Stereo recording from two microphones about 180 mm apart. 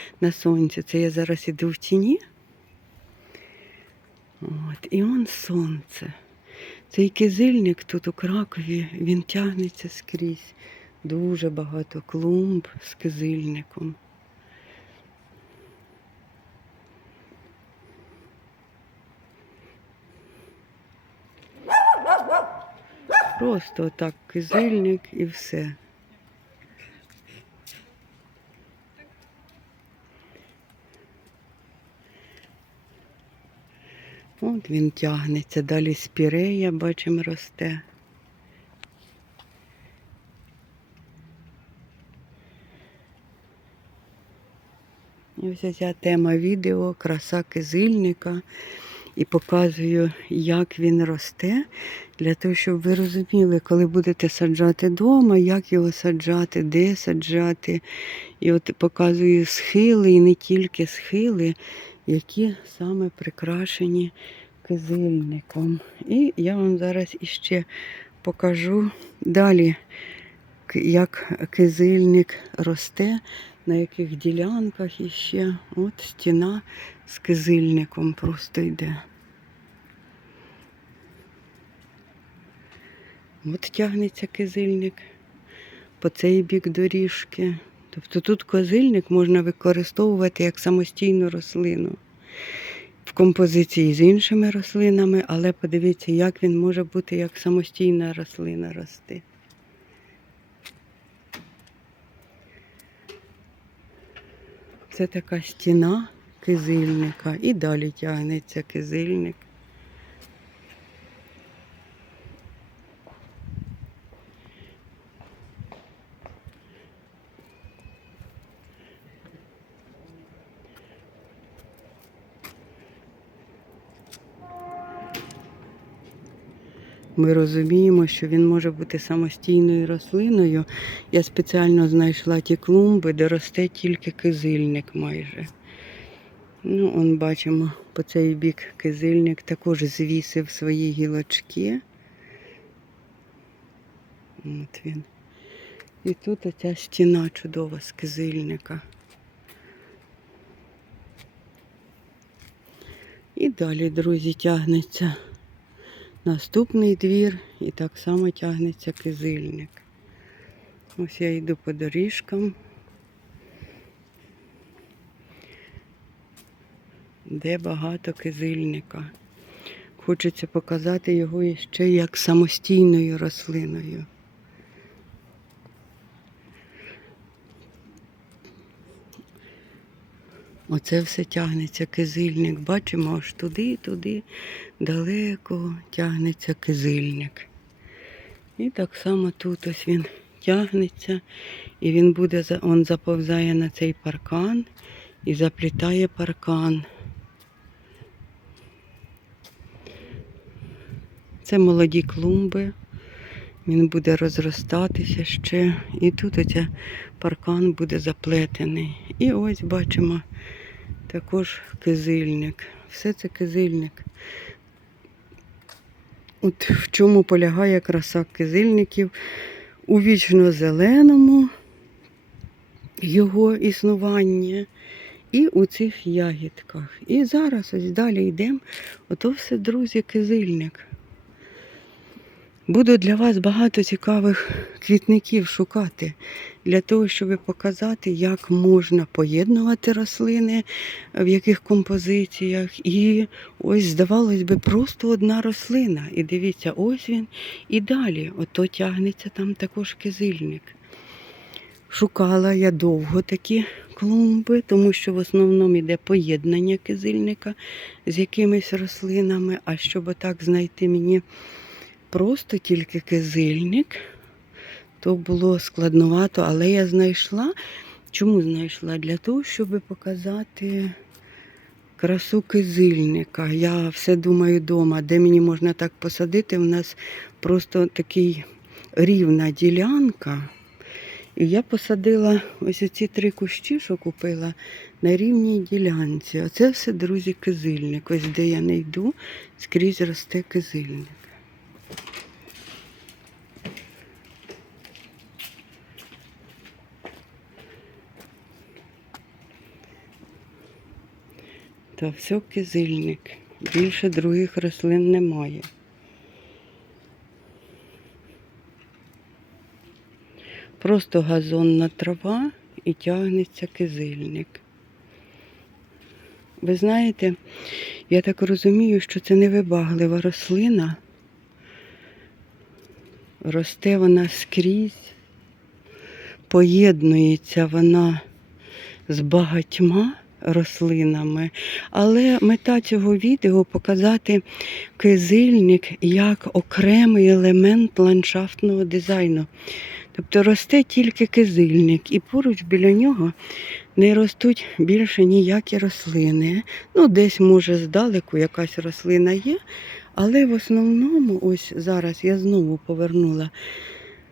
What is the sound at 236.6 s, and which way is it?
Speech, 10° right (ahead or behind).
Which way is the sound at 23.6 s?
10° right (ahead or behind).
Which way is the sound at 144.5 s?
15° right (ahead or behind).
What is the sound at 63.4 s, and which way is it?
Speech, 10° right (ahead or behind).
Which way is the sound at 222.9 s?
20° right (ahead or behind).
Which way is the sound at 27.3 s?
70° right (ahead or behind).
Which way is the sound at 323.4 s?
5° right (ahead or behind).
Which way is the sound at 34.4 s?
15° right (ahead or behind).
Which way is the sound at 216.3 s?
20° right (ahead or behind).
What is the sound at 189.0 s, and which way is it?
Speech, 5° right (ahead or behind).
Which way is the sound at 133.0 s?
10° right (ahead or behind).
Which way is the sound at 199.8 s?
5° right (ahead or behind).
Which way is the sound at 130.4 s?
25° right (ahead or behind).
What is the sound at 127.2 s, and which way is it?
Speech, 25° right (ahead or behind).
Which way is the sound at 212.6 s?
15° right (ahead or behind).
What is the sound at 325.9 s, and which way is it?
Speech, 15° right (ahead or behind).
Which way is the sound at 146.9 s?
15° right (ahead or behind).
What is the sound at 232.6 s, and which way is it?
Speech, 10° right (ahead or behind).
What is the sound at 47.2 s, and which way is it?
Speech, 20° right (ahead or behind).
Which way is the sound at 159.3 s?
15° right (ahead or behind).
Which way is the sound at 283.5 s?
15° right (ahead or behind).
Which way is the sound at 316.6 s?
5° right (ahead or behind).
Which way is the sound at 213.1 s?
25° right (ahead or behind).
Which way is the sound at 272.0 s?
15° right (ahead or behind).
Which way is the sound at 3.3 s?
10° right (ahead or behind).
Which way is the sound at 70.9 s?
20° right (ahead or behind).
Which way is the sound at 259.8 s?
10° right (ahead or behind).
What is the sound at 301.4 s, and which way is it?
Speech, 10° right (ahead or behind).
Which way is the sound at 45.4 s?
10° right (ahead or behind).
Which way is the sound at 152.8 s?
20° right (ahead or behind).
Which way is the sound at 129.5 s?
30° right (ahead or behind).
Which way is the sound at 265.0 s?
25° right (ahead or behind).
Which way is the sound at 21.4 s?
65° right (ahead or behind).